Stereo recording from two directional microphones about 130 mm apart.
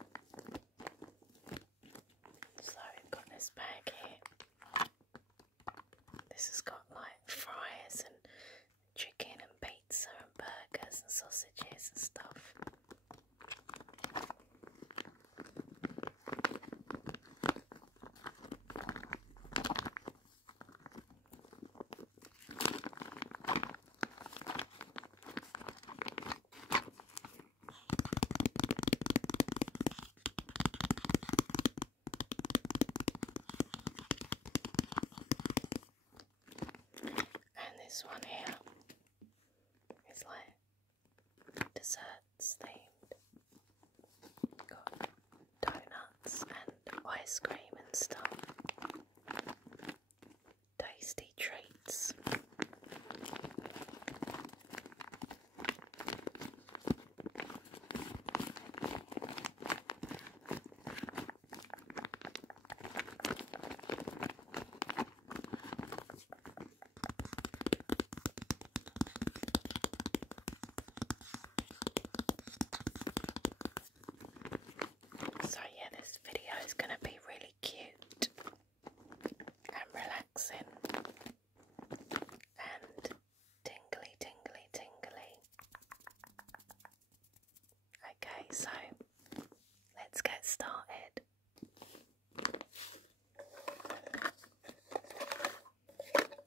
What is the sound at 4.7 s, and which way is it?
Biting, 35° left (ahead or behind).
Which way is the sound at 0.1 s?
25° left (ahead or behind).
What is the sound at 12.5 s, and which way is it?
Tearing, 20° left (ahead or behind).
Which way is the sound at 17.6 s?
35° left (ahead or behind).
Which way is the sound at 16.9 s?
25° left (ahead or behind).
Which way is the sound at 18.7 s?
25° left (ahead or behind).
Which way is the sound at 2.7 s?
15° left (ahead or behind).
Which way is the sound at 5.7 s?
30° left (ahead or behind).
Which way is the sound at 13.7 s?
40° left (ahead or behind).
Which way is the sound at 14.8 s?
40° left (ahead or behind).